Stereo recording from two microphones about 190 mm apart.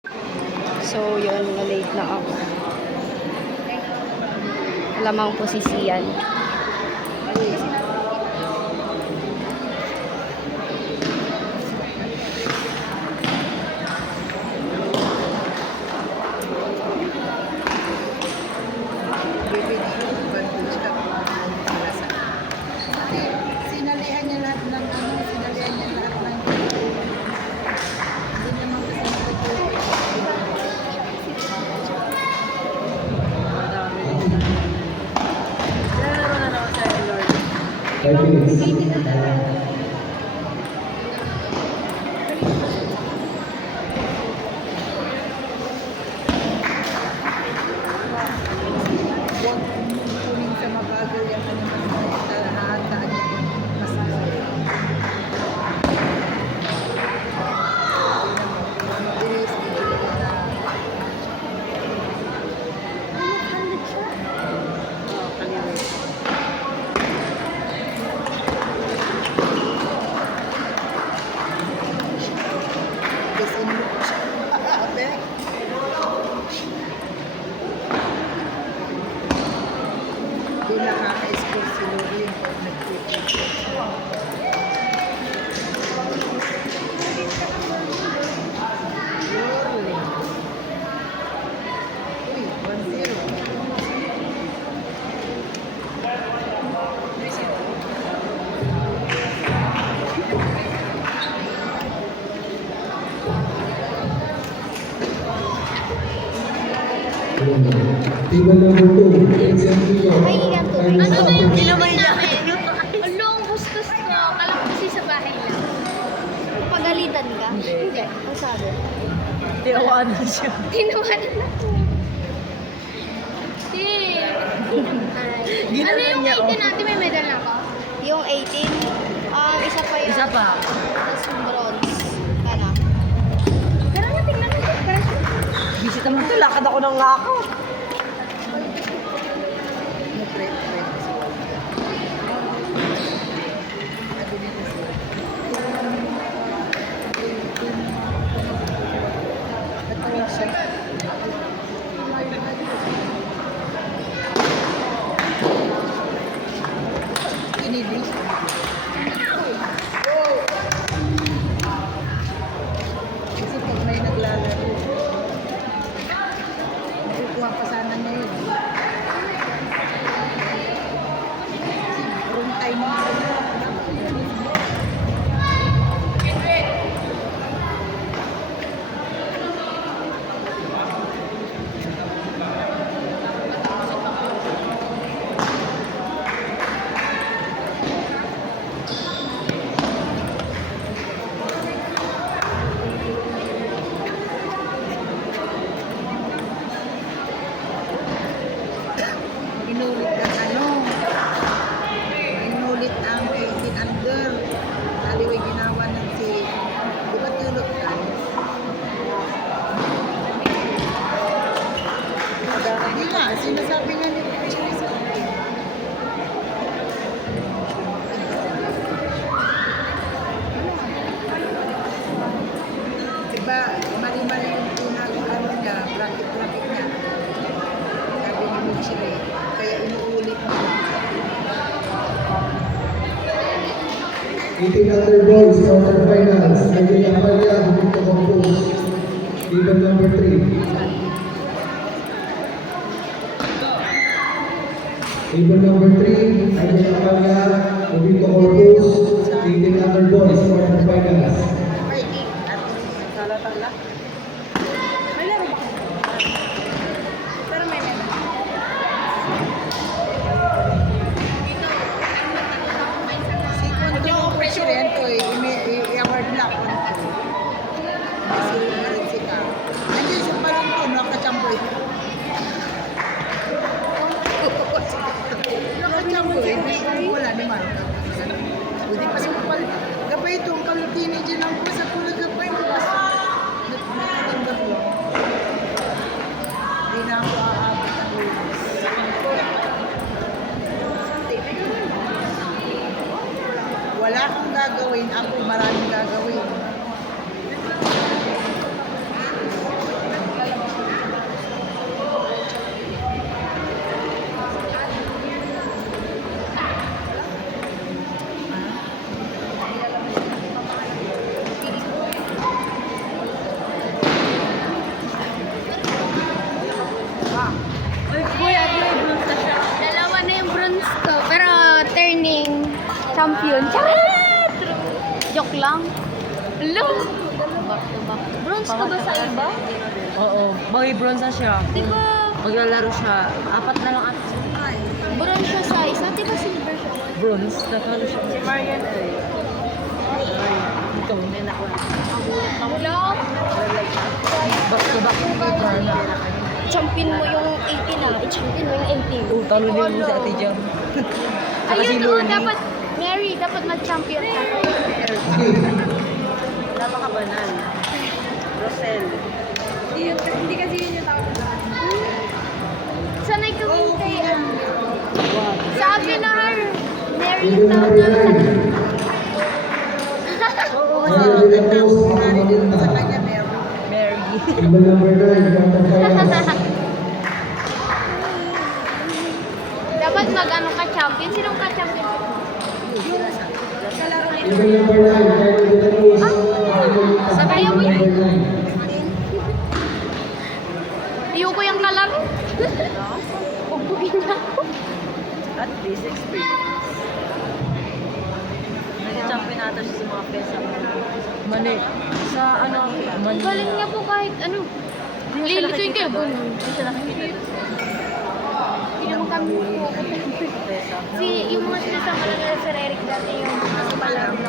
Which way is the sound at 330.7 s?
65° right (ahead or behind).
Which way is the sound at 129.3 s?
35° right (ahead or behind).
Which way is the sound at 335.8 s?
35° right (ahead or behind).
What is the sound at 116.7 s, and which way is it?
Chatter, 35° right (ahead or behind).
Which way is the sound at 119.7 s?
65° right (ahead or behind).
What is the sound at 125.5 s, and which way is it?
Speech, 65° right (ahead or behind).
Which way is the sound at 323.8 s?
35° right (ahead or behind).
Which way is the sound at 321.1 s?
65° left (ahead or behind).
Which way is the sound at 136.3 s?
55° right (ahead or behind).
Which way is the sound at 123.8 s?
60° right (ahead or behind).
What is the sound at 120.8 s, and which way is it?
A woman's voice, 45° right (ahead or behind).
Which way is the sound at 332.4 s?
65° right (ahead or behind).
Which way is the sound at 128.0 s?
35° right (ahead or behind).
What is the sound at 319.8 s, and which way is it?
Chatter, 70° left (ahead or behind).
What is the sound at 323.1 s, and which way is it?
Speech, 10° left (ahead or behind).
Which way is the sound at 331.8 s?
35° right (ahead or behind).